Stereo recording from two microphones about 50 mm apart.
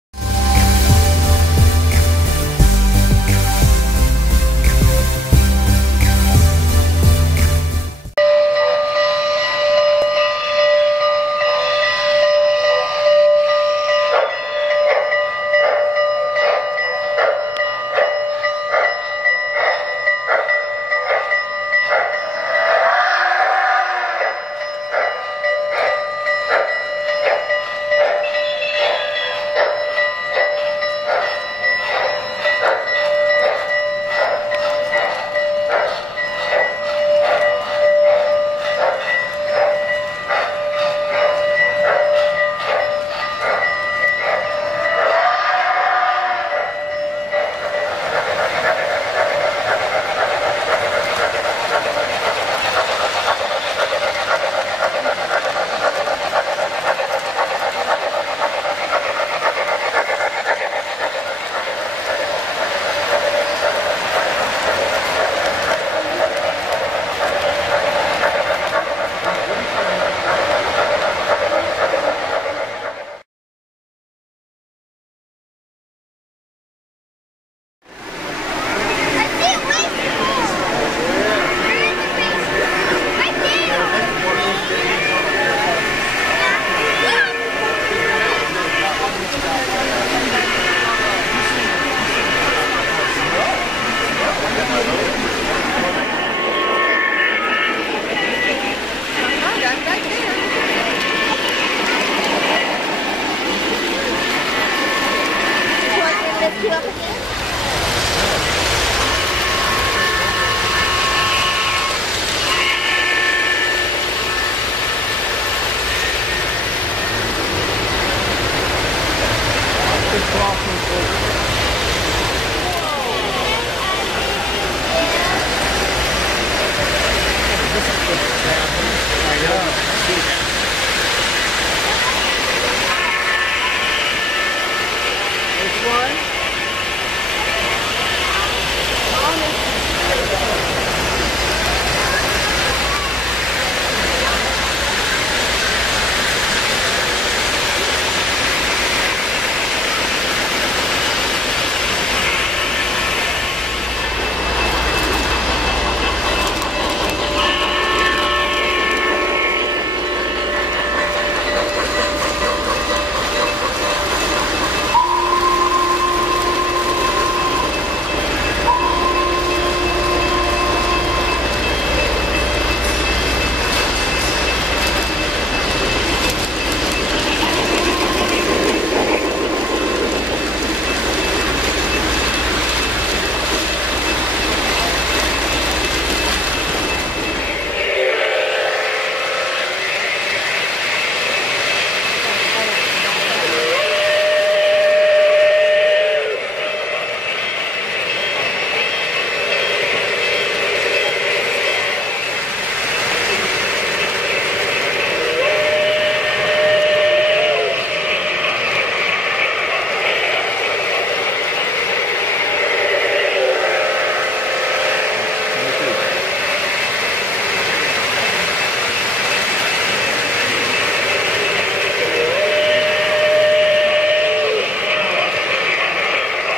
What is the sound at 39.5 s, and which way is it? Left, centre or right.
Train, centre.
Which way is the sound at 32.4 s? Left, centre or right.
Centre.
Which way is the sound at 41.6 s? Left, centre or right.
Centre.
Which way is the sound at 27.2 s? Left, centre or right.
Centre.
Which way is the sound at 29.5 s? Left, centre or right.
Centre.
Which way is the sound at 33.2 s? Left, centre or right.
Centre.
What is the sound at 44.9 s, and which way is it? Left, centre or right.
Vehicle, centre.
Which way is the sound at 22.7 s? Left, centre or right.
Right.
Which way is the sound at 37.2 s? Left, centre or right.
Centre.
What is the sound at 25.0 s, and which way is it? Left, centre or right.
Train, centre.